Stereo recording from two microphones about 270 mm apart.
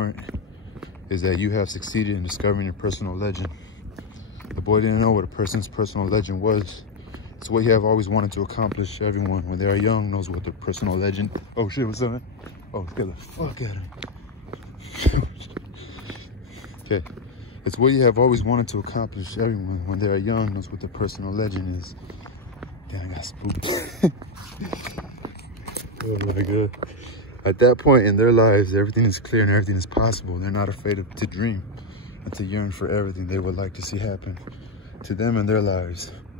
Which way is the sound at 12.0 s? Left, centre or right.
Centre.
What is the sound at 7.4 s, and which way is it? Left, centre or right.
Speech, left.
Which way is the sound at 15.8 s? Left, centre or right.
Left.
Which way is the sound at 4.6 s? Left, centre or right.
Left.